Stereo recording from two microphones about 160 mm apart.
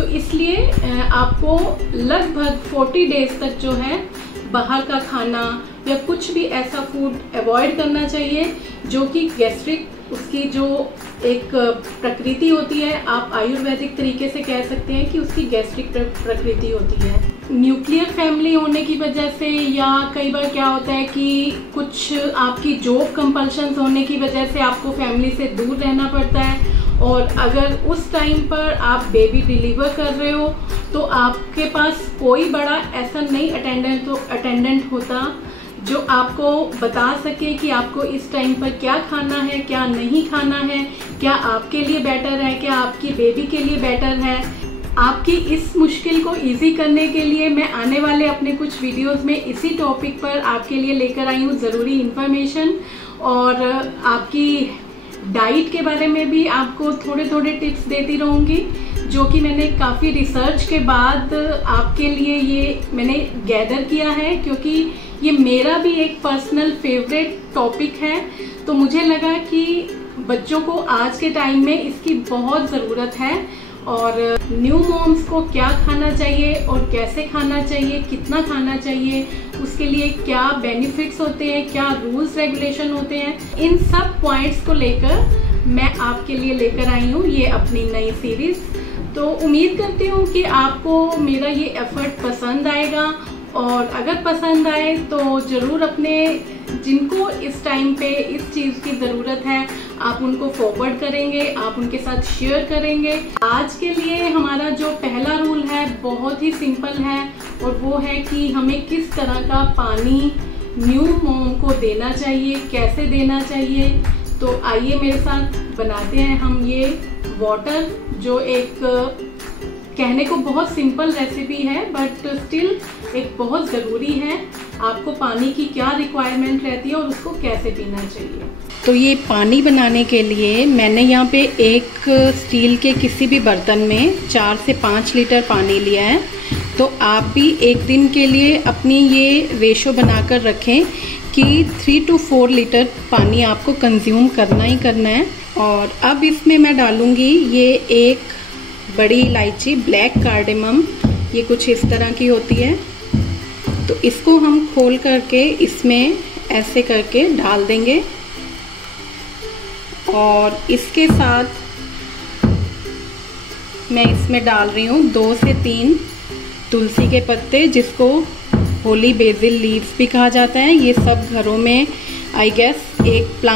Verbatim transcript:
तो इसलिए आपको लगभग चालीस डेज तक जो है बाहर का खाना या कुछ भी ऐसा फूड अवॉइड करना चाहिए जो कि गैस्ट्रिक उसकी जो एक प्रकृति होती है, आप आयुर्वेदिक तरीके से कह सकते हैं कि उसकी गैस्ट्रिक प्रकृति होती है। न्यूक्लियर फैमिली होने की वजह से या कई बार क्या होता है कि कुछ आपकी जॉब कंपल्शंस होने की वजह से आपको फैमिली से दूर रहना पड़ता है, और अगर उस टाइम पर आप बेबी डिलीवर कर रहे हो तो आपके पास कोई बड़ा ऐसा नहीं अटेंडेंट तो अटेंडेंट होता जो आपको बता सके कि आपको इस टाइम पर क्या खाना है, क्या नहीं खाना है, क्या आपके लिए बेटर है, क्या आपकी बेबी के लिए बेटर है। आपकी इस मुश्किल को इजी करने के लिए मैं आने वाले अपने कुछ वीडियोस में इसी टॉपिक पर आपके लिए लेकर आई हूँ ज़रूरी इन्फॉर्मेशन, और आपकी डाइट के बारे में भी आपको थोड़े थोड़े टिप्स देती रहूँगी, जो कि मैंने काफ़ी रिसर्च के बाद आपके लिए ये मैंने गैदर किया है, क्योंकि ये मेरा भी एक पर्सनल फेवरेट टॉपिक है। तो मुझे लगा कि बच्चों को आज के टाइम में इसकी बहुत ज़रूरत है, और न्यू मॉम्स को क्या खाना चाहिए और कैसे खाना चाहिए, कितना खाना चाहिए, उसके लिए क्या बेनिफिट्स होते हैं, क्या रूल्स रेगुलेशन होते हैं, इन सब पॉइंट्स को लेकर मैं आपके लिए लेकर आई हूँ ये अपनी नई सीरीज। तो उम्मीद करती हूँ कि आपको मेरा ये एफर्ट पसंद आएगा, और अगर पसंद आए तो ज़रूर अपने जिनको इस टाइम पे इस चीज़ की ज़रूरत है आप उनको फॉरवर्ड करेंगे, आप उनके साथ शेयर करेंगे। आज के लिए हमारा जो पहला रूल है बहुत ही सिंपल है, और वो है कि हमें किस तरह का पानी न्यू मॉम को देना चाहिए, कैसे देना चाहिए। तो आइए मेरे साथ बनाते हैं हम ये वाटर, जो एक कहने को बहुत सिंपल रेसिपी है बट स्टिल एक बहुत ज़रूरी है। आपको पानी की क्या रिक्वायरमेंट रहती है और उसको कैसे पीना चाहिए। तो ये पानी बनाने के लिए मैंने यहाँ पे एक स्टील के किसी भी बर्तन में चार से पाँच लीटर पानी लिया है। तो आप भी एक दिन के लिए अपनी ये रेशो बनाकर रखें कि थ्री टू फोर लीटर पानी आपको कंज्यूम करना ही करना है। और अब इसमें मैं डालूँगी ये एक बड़ी इलायची ब्लैक कार्डेमम, ये कुछ इस तरह की होती है। तो इसको हम खोल करके इसमें ऐसे करके डाल देंगे, और इसके साथ मैं इसमें डाल रही हूँ दो से तीन तुलसी के पत्ते, जिसको होली बेसिल लीव्स भी कहा जाता है। ये सब घरों में आई गेस एक प्लांट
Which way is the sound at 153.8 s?
60° left (ahead or behind).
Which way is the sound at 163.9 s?
70° left (ahead or behind).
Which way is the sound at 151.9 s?
55° left (ahead or behind).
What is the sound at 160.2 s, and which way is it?
Speech, 60° left (ahead or behind).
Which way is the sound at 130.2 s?
55° left (ahead or behind).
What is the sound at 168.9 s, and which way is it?
A woman's voice, 55° left (ahead or behind).